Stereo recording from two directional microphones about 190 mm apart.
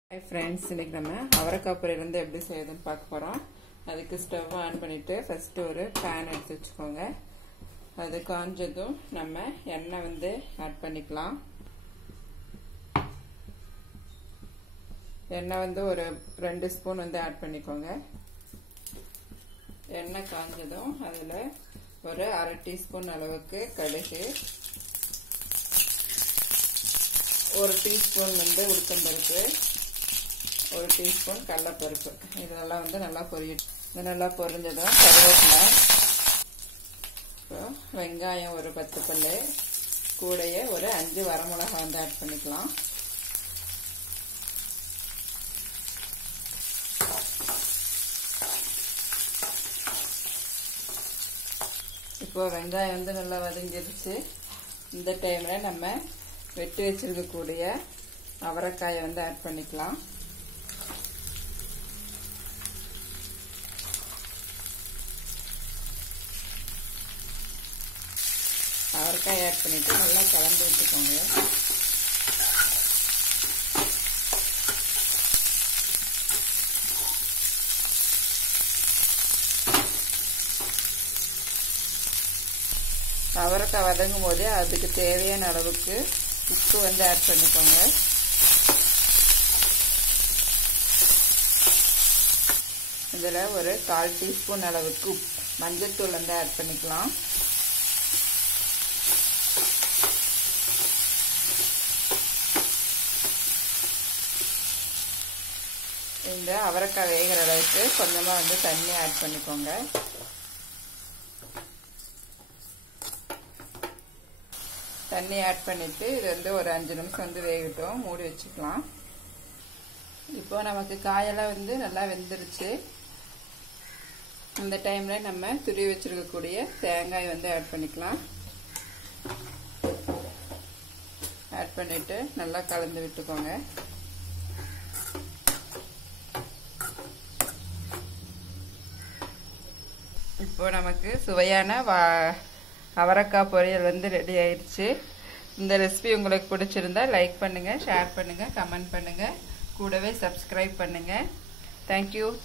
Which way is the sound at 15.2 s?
15° left (ahead or behind).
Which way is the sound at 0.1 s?
15° left (ahead or behind).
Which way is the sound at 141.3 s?
Centre (ahead or behind).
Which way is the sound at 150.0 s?
25° right (ahead or behind).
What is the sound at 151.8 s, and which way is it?
Speech, 5° right (ahead or behind).